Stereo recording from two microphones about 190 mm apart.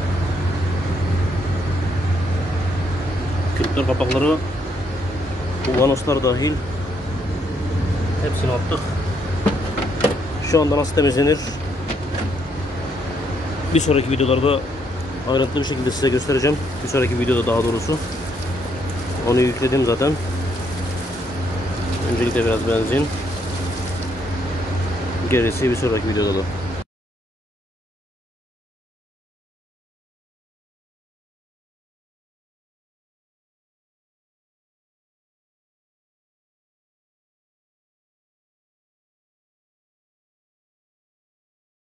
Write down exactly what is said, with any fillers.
Köpler kapakları, vanoslar dahil hepsini attık. Şu anda nasıl temizlenir? Bir sonraki videolarda ayrıntılı bir şekilde size göstereceğim. Bir sonraki videoda daha doğrusu. Onu yükledim zaten. Öncelikle biraz benzin. Gerisi bir sonraki videoda da.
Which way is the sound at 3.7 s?
5° left (ahead or behind).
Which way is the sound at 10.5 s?
20° left (ahead or behind).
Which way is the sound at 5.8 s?
15° left (ahead or behind).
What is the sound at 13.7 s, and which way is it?
Speech, 35° left (ahead or behind).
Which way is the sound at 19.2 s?
15° left (ahead or behind).